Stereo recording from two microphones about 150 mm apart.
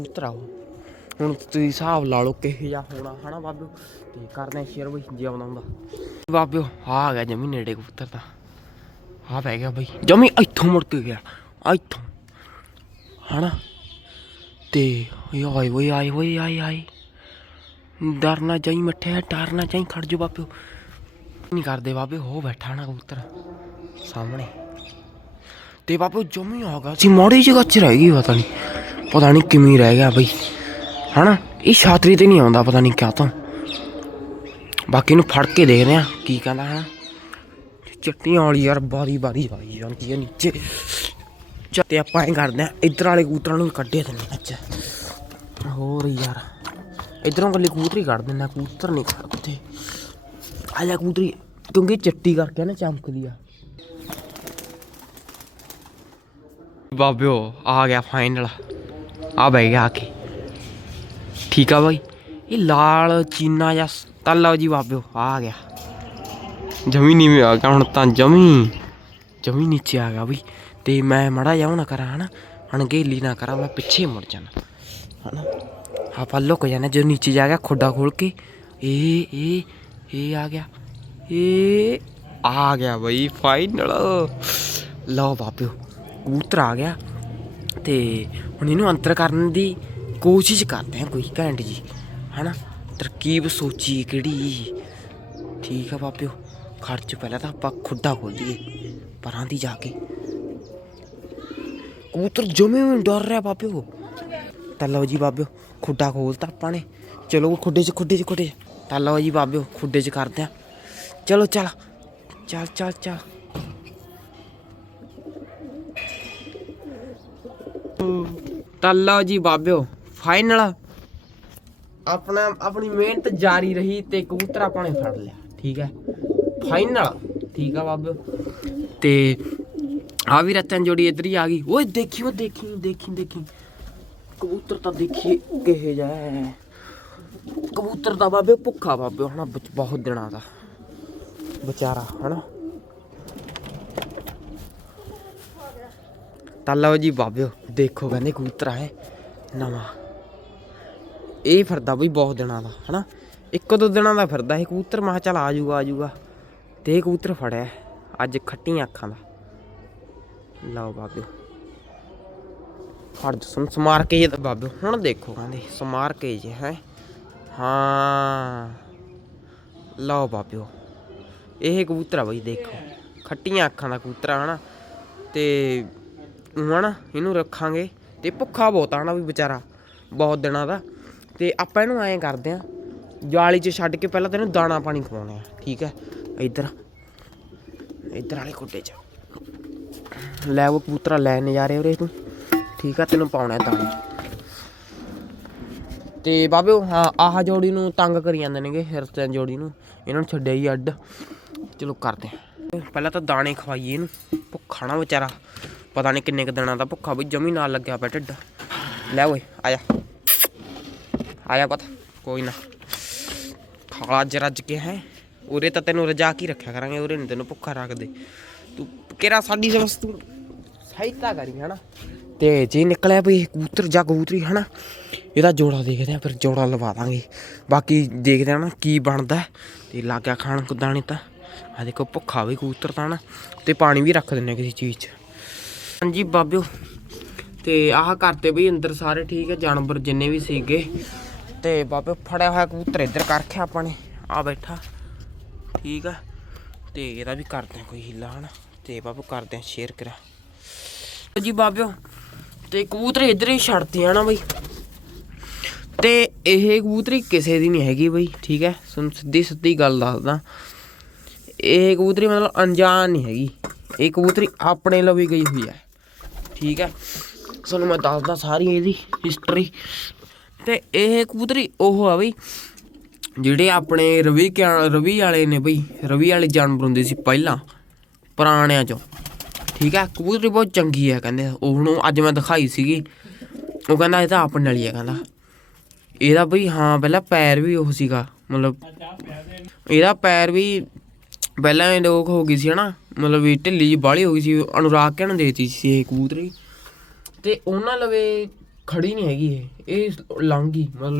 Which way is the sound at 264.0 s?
15° left (ahead or behind).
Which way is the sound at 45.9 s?
15° left (ahead or behind).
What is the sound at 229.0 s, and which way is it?
Speech, 5° right (ahead or behind).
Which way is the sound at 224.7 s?
50° right (ahead or behind).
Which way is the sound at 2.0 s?
65° right (ahead or behind).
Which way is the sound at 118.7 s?
5° right (ahead or behind).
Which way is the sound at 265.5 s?
Centre (ahead or behind).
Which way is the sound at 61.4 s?
5° right (ahead or behind).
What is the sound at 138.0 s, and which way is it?
Speech, 30° left (ahead or behind).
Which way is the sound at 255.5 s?
5° right (ahead or behind).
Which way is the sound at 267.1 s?
10° right (ahead or behind).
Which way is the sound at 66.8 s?
5° right (ahead or behind).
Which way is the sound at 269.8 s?
5° right (ahead or behind).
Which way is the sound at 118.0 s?
15° right (ahead or behind).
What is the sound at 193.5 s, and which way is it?
Speech, 25° left (ahead or behind).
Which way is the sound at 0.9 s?
10° right (ahead or behind).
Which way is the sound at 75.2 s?
50° right (ahead or behind).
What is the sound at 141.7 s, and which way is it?
Speech, 30° right (ahead or behind).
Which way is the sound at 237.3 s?
15° left (ahead or behind).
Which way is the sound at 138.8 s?
10° left (ahead or behind).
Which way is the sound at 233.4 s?
25° right (ahead or behind).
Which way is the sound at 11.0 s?
10° right (ahead or behind).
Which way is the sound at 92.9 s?
5° right (ahead or behind).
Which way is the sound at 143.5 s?
55° right (ahead or behind).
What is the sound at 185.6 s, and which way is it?
Speech, 5° left (ahead or behind).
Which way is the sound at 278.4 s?
5° left (ahead or behind).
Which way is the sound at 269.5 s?
20° right (ahead or behind).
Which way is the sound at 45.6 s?
25° left (ahead or behind).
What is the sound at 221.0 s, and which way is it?
Speech, 10° right (ahead or behind).